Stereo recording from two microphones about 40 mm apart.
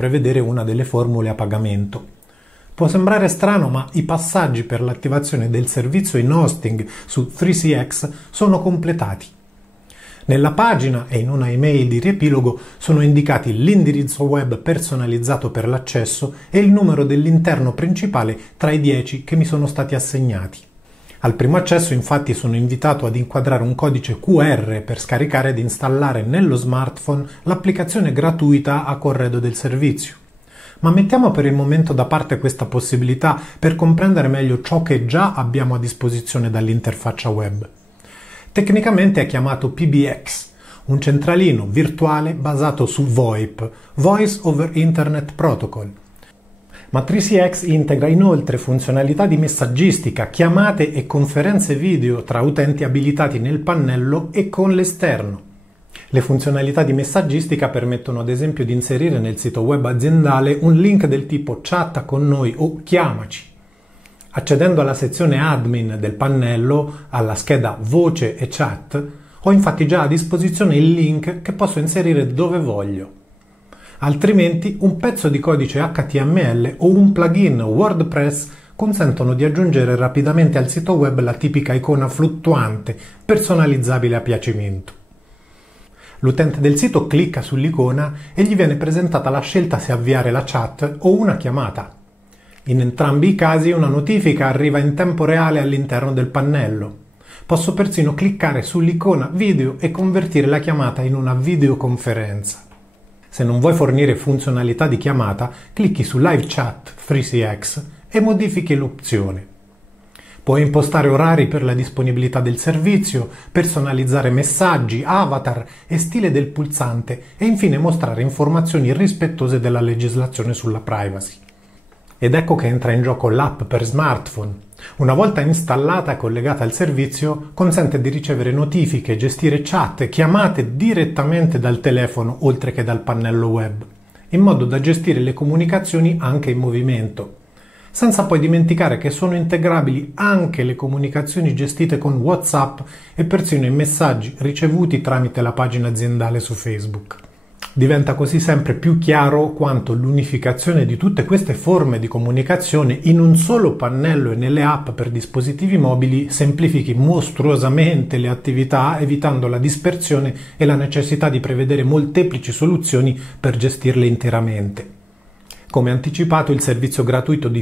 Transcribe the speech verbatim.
prevedere una delle formule a pagamento. Può sembrare strano, ma i passaggi per l'attivazione del servizio in hosting su tre C X sono completati. Nella pagina e in una email di riepilogo sono indicati l'indirizzo web personalizzato per l'accesso e il numero dell'interno principale tra i dieci che mi sono stati assegnati. Al primo accesso infatti sono invitato ad inquadrare un codice Q R per scaricare ed installare nello smartphone l'applicazione gratuita a corredo del servizio. Ma mettiamo per il momento da parte questa possibilità per comprendere meglio ciò che già abbiamo a disposizione dall'interfaccia web. Tecnicamente è chiamato P B X, un centralino virtuale basato su VoIP, Voice over Internet Protocol. Ma tre C X integra inoltre funzionalità di messaggistica, chiamate e conferenze video tra utenti abilitati nel pannello e con l'esterno. Le funzionalità di messaggistica permettono ad esempio di inserire nel sito web aziendale un link del tipo chatta con noi o chiamaci. Accedendo alla sezione admin del pannello, alla scheda voce e chat, ho infatti già a disposizione il link che posso inserire dove voglio. Altrimenti un pezzo di codice H T M L o un plugin WordPress consentono di aggiungere rapidamente al sito web la tipica icona fluttuante, personalizzabile a piacimento. L'utente del sito clicca sull'icona e gli viene presentata la scelta se avviare la chat o una chiamata. In entrambi i casi una notifica arriva in tempo reale all'interno del pannello. Posso persino cliccare sull'icona video e convertire la chiamata in una videoconferenza. Se non vuoi fornire funzionalità di chiamata, clicchi su Live Chat tre C X e modifichi l'opzione. Puoi impostare orari per la disponibilità del servizio, personalizzare messaggi, avatar e stile del pulsante e infine mostrare informazioni rispettose della legislazione sulla privacy. Ed ecco che entra in gioco l'app per smartphone. Una volta installata e collegata al servizio, consente di ricevere notifiche, gestire chat e chiamate direttamente dal telefono oltre che dal pannello web, in modo da gestire le comunicazioni anche in movimento. Senza poi dimenticare che sono integrabili anche le comunicazioni gestite con WhatsApp e persino i messaggi ricevuti tramite la pagina aziendale su Facebook. Diventa così sempre più chiaro quanto l'unificazione di tutte queste forme di comunicazione in un solo pannello e nelle app per dispositivi mobili semplifichi mostruosamente le attività, evitando la dispersione e la necessità di prevedere molteplici soluzioni per gestirle interamente. Come anticipato, il servizio gratuito di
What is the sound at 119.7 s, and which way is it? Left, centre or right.
Speech, centre.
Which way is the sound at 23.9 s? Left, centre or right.
Centre.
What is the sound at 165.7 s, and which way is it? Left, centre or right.
Speech, centre.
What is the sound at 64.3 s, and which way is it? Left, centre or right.
Speech, centre.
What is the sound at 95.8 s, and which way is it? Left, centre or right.
Speech, right.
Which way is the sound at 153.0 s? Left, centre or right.
Right.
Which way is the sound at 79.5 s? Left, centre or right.
Right.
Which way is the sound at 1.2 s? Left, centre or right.
Centre.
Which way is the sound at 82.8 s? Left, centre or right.
Right.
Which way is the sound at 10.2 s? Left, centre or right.
Left.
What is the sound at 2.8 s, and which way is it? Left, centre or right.
Speech, left.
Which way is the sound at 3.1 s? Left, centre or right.
Centre.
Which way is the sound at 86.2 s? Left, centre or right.
Right.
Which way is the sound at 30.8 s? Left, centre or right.
Left.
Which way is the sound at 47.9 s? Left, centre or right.
Right.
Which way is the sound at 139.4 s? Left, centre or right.
Right.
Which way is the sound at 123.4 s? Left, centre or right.
Right.